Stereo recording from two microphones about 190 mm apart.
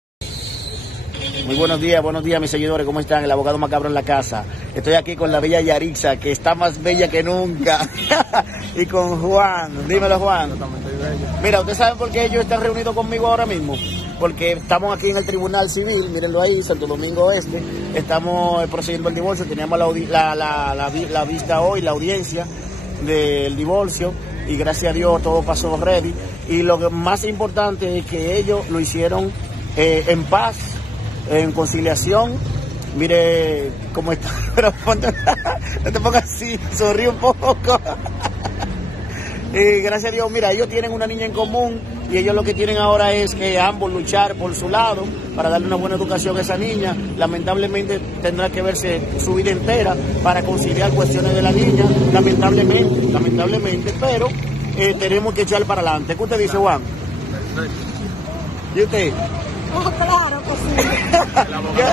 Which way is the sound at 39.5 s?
15° left (ahead or behind).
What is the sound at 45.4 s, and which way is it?
A man's voice, 10° left (ahead or behind).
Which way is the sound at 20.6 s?
5° left (ahead or behind).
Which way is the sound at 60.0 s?
30° left (ahead or behind).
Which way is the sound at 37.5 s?
10° left (ahead or behind).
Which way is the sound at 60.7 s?
10° left (ahead or behind).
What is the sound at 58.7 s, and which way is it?
Speech, 5° left (ahead or behind).